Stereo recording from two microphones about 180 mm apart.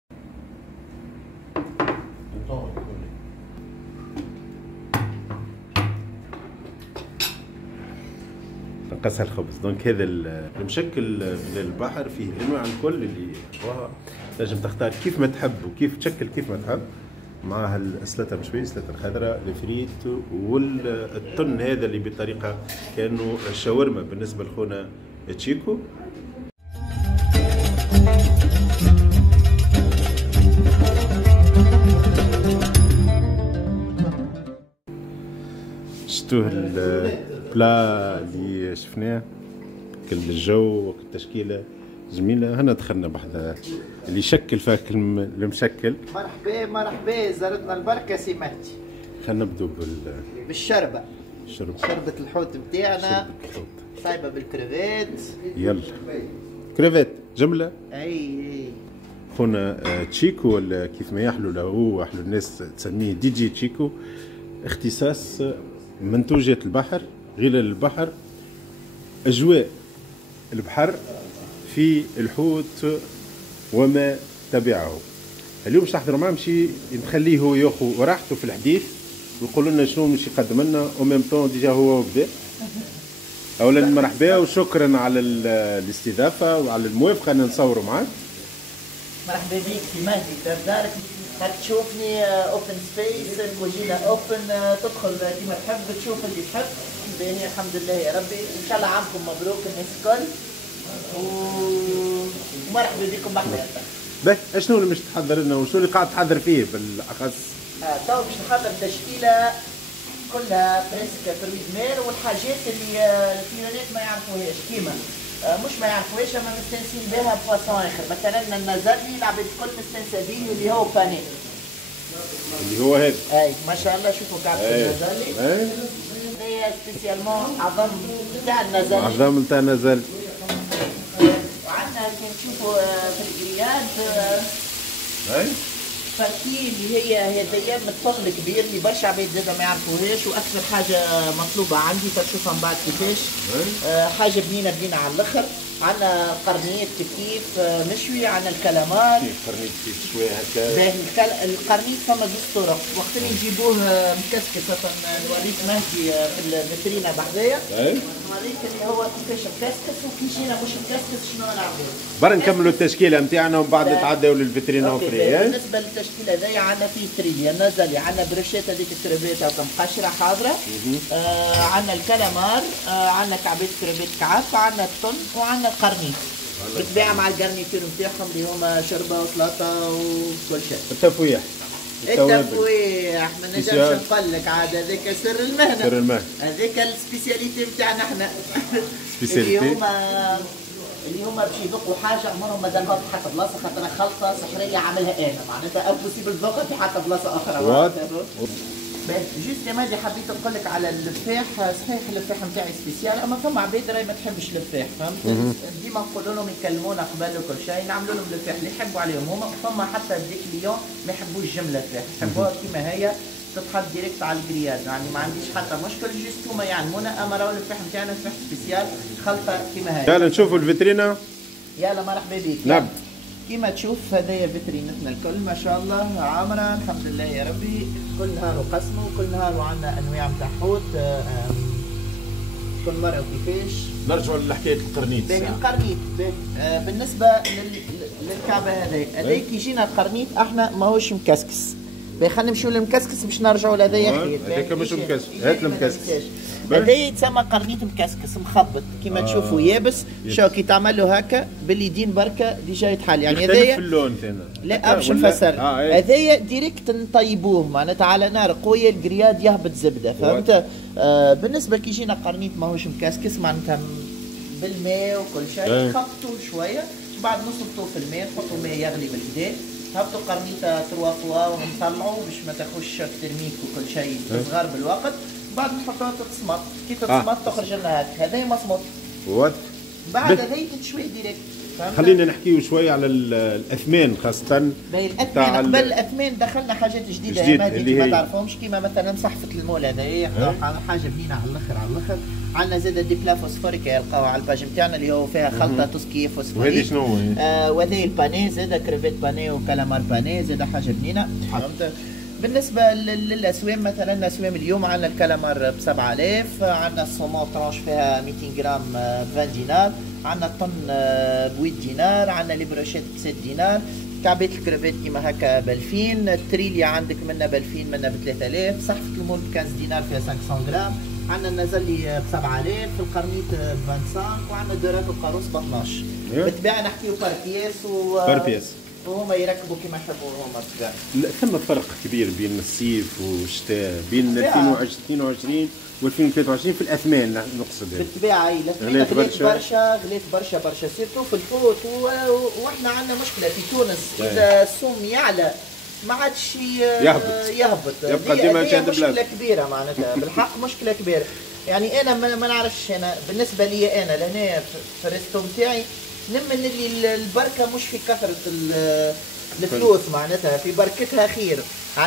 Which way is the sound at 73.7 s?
15° left (ahead or behind).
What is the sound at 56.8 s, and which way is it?
A man's voice, 30° left (ahead or behind).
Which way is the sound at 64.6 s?
20° left (ahead or behind).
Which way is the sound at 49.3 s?
35° left (ahead or behind).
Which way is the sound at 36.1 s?
Centre (ahead or behind).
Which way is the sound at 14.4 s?
5° right (ahead or behind).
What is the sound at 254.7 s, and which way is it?
A woman's voice, 40° right (ahead or behind).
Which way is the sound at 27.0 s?
Centre (ahead or behind).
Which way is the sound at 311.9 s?
45° right (ahead or behind).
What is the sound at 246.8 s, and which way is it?
A woman's voice, 40° right (ahead or behind).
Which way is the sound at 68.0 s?
30° left (ahead or behind).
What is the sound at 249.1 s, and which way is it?
A woman's voice, 35° right (ahead or behind).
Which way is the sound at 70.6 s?
15° left (ahead or behind).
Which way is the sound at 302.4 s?
55° right (ahead or behind).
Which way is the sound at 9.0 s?
10° left (ahead or behind).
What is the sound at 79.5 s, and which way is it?
Speech, 5° left (ahead or behind).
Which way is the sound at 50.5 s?
60° left (ahead or behind).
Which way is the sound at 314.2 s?
50° right (ahead or behind).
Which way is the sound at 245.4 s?
15° left (ahead or behind).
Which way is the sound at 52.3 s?
60° left (ahead or behind).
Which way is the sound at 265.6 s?
30° left (ahead or behind).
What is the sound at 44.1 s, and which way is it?
Speech, 30° left (ahead or behind).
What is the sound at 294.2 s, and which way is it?
Speech, 55° right (ahead or behind).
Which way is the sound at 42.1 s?
65° left (ahead or behind).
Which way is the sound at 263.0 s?
50° right (ahead or behind).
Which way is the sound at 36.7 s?
20° left (ahead or behind).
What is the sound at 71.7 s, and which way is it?
Speech, centre (ahead or behind).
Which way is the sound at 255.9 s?
35° right (ahead or behind).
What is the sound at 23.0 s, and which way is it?
A man's voice, centre (ahead or behind).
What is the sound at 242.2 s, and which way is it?
A woman's voice, 25° right (ahead or behind).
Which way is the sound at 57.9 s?
5° right (ahead or behind).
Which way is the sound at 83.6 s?
Centre (ahead or behind).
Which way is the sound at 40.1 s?
40° left (ahead or behind).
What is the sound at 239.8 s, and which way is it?
A woman's voice, 40° right (ahead or behind).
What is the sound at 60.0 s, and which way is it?
Speech, 15° left (ahead or behind).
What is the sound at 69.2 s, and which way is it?
Speech, 30° left (ahead or behind).